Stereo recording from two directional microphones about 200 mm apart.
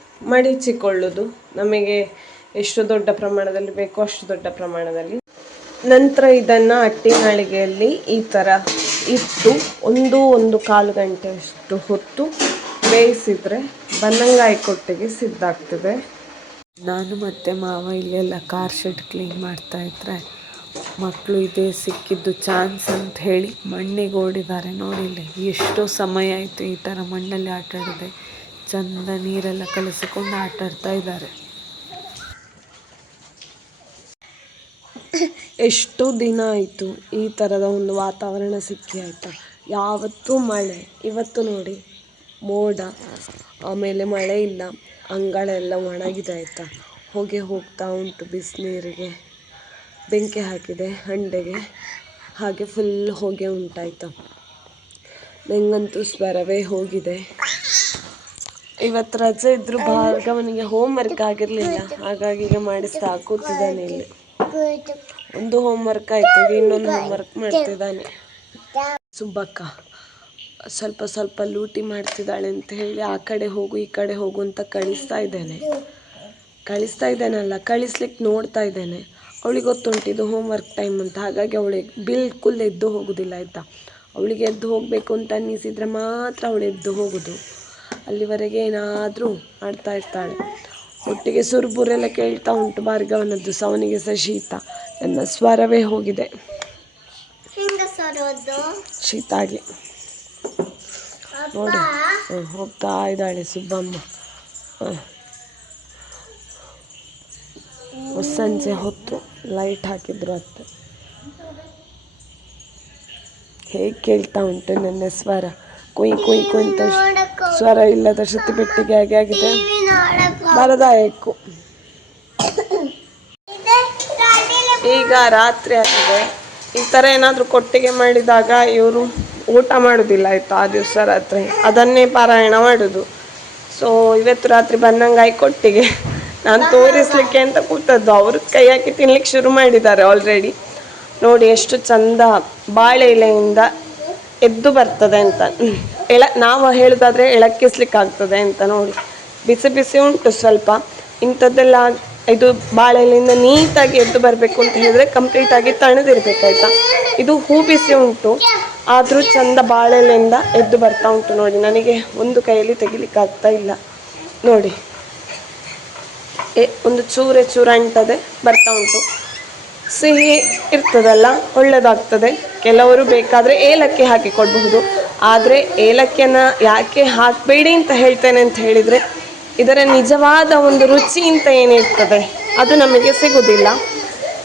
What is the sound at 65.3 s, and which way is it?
Speech, 10° right (ahead or behind).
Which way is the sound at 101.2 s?
15° right (ahead or behind).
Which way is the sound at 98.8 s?
5° right (ahead or behind).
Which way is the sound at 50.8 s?
5° left (ahead or behind).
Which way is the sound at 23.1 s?
10° right (ahead or behind).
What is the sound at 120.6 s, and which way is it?
Speech, 15° right (ahead or behind).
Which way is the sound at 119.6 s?
60° right (ahead or behind).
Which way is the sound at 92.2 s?
Centre (ahead or behind).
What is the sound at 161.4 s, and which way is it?
Speech, centre (ahead or behind).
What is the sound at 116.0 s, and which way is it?
Speech, 10° right (ahead or behind).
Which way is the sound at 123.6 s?
15° right (ahead or behind).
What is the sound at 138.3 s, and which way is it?
Speech, centre (ahead or behind).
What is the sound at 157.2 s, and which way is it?
Speech, centre (ahead or behind).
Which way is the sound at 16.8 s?
15° right (ahead or behind).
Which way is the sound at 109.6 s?
20° right (ahead or behind).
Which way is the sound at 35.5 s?
5° right (ahead or behind).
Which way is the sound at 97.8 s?
45° right (ahead or behind).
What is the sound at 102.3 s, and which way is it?
Speech, 5° right (ahead or behind).